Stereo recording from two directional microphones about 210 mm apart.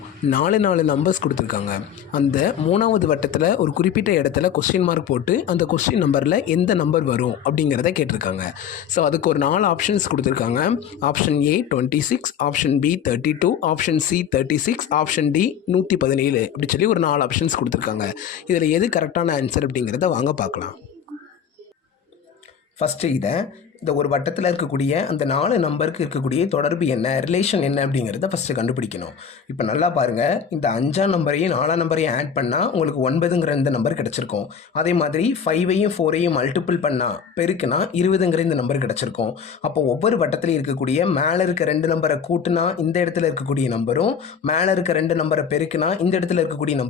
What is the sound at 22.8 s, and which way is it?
Speech, 30° left (ahead or behind).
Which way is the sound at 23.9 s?
30° left (ahead or behind).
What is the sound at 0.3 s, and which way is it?
Speech, 40° left (ahead or behind).